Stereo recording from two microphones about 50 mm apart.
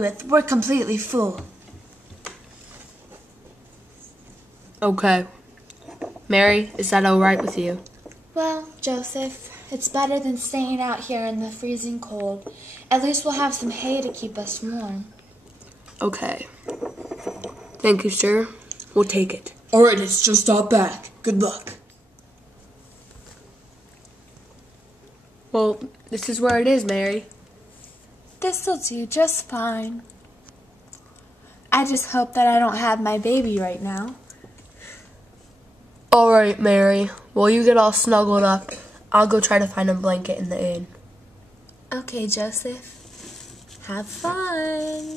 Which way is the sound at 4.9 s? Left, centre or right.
Centre.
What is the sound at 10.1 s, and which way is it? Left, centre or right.
A woman's voice, right.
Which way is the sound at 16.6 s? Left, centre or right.
Centre.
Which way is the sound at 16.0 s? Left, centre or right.
Right.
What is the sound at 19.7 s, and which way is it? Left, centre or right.
A woman's voice, right.